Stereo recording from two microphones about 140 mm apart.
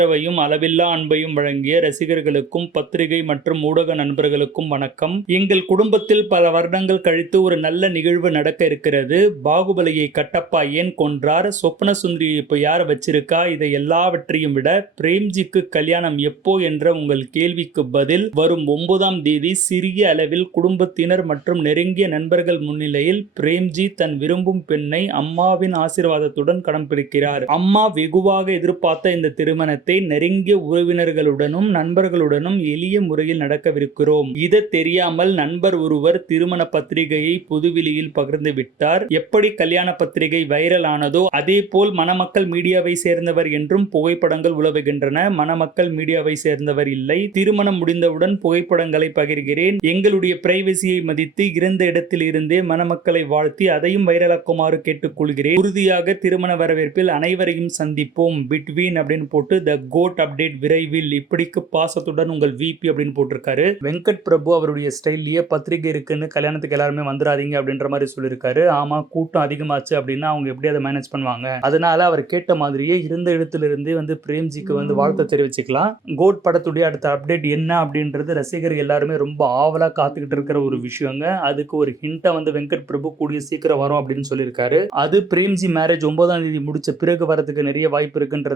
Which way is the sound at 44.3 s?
65° right (ahead or behind).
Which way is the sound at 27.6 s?
55° right (ahead or behind).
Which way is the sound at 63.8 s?
25° right (ahead or behind).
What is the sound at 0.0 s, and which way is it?
Speech, 60° right (ahead or behind).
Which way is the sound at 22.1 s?
65° right (ahead or behind).